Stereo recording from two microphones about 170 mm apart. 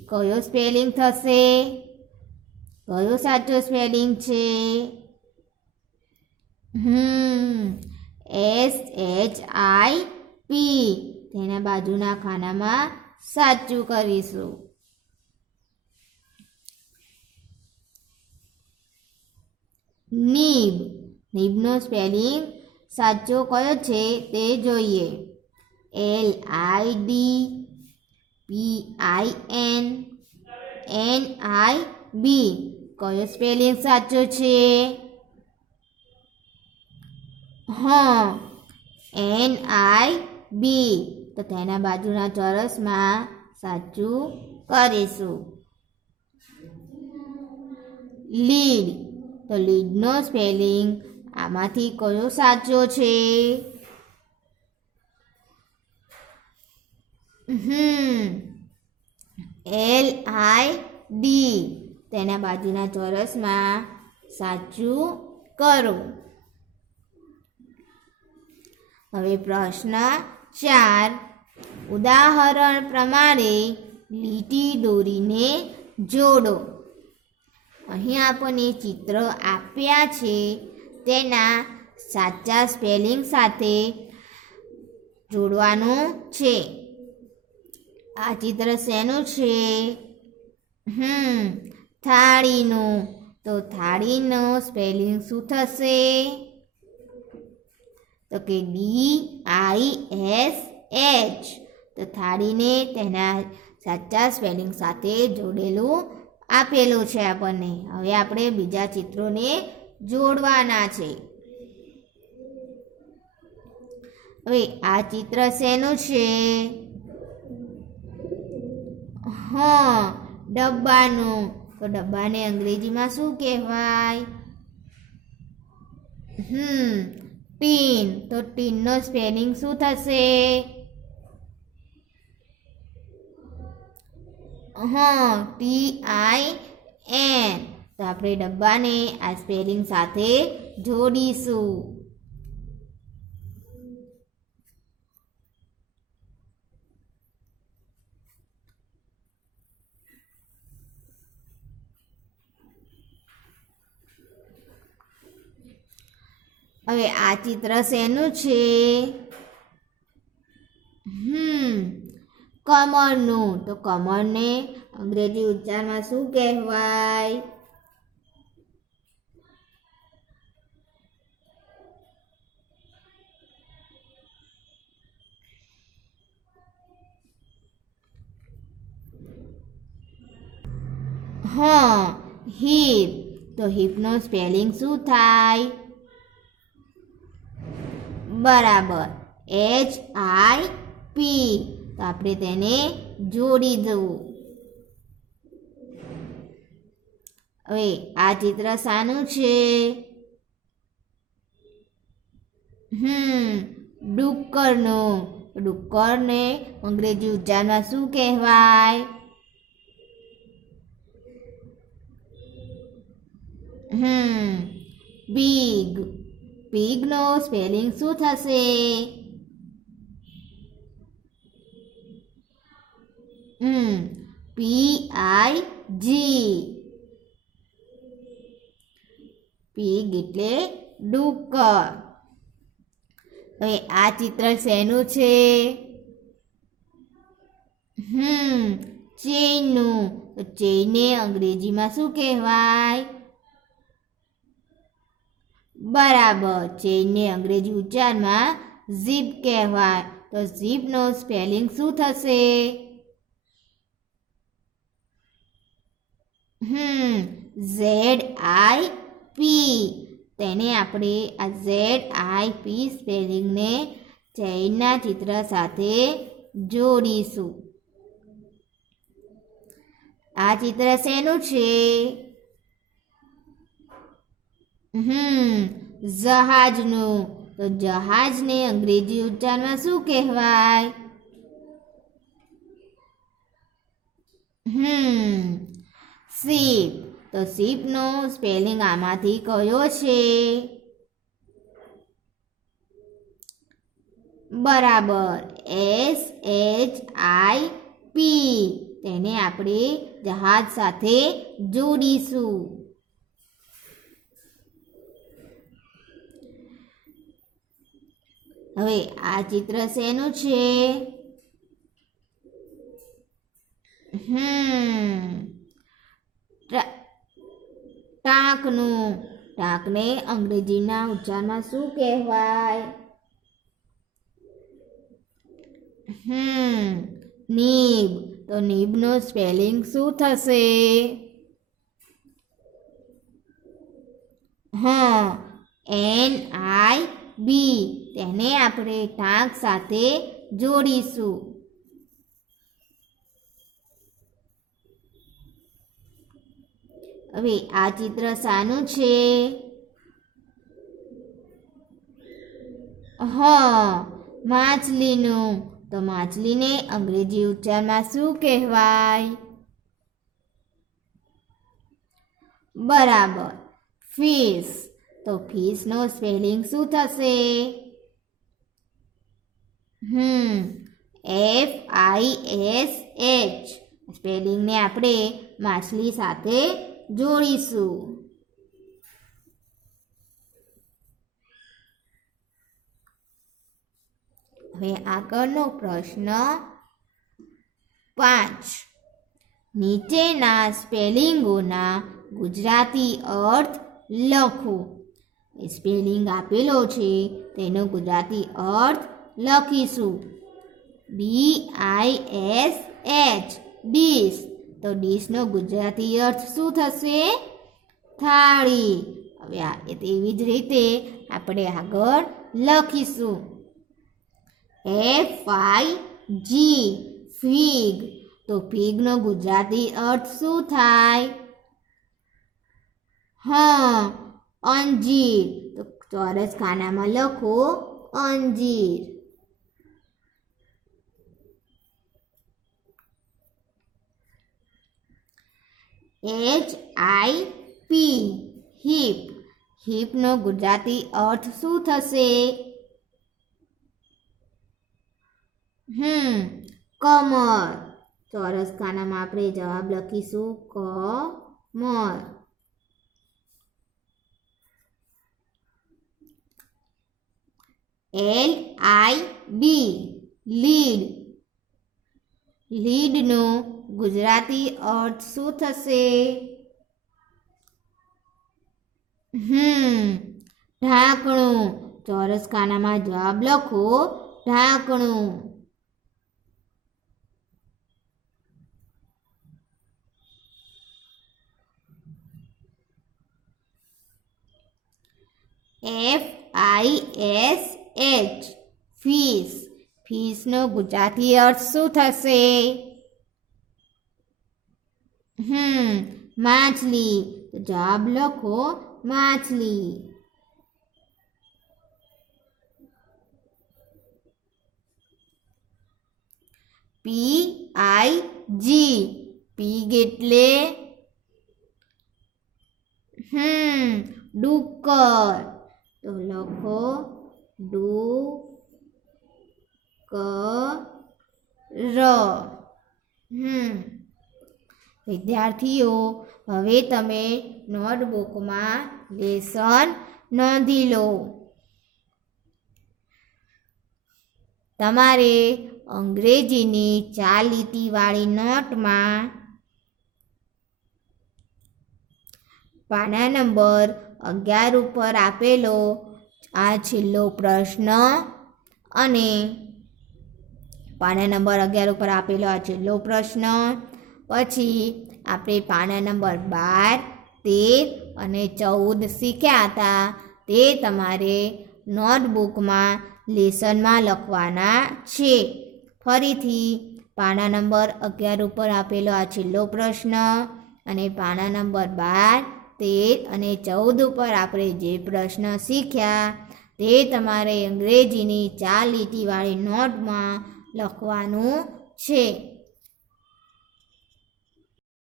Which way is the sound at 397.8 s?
35° right (ahead or behind).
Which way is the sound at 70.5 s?
50° right (ahead or behind).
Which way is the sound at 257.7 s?
35° right (ahead or behind).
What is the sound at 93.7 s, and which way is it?
A woman's voice, 45° right (ahead or behind).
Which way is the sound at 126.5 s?
55° right (ahead or behind).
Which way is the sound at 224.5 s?
30° right (ahead or behind).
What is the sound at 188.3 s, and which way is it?
A woman's voice, 35° right (ahead or behind).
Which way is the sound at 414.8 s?
30° right (ahead or behind).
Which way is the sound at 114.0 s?
40° right (ahead or behind).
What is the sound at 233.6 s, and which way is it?
Speech, 40° right (ahead or behind).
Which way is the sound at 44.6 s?
35° right (ahead or behind).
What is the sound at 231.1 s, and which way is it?
Speech, 35° right (ahead or behind).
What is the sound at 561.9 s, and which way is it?
A woman's voice, 55° right (ahead or behind).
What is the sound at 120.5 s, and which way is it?
A woman's voice, 40° right (ahead or behind).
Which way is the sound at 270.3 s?
35° right (ahead or behind).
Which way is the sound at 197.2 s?
35° right (ahead or behind).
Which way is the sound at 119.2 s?
40° right (ahead or behind).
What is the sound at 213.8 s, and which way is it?
A woman's voice, 35° right (ahead or behind).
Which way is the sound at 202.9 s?
35° right (ahead or behind).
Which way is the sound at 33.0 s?
30° right (ahead or behind).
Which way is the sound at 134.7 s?
50° right (ahead or behind).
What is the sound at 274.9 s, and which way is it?
A child's voice, 35° right (ahead or behind).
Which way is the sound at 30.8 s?
30° right (ahead or behind).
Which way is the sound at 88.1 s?
40° right (ahead or behind).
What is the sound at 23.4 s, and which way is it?
A woman's voice, 25° right (ahead or behind).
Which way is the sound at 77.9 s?
50° right (ahead or behind).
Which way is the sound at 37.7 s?
30° right (ahead or behind).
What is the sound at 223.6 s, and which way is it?
Music, 30° right (ahead or behind).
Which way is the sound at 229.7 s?
30° right (ahead or behind).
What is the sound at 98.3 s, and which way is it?
A woman's voice, 45° right (ahead or behind).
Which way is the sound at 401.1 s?
35° right (ahead or behind).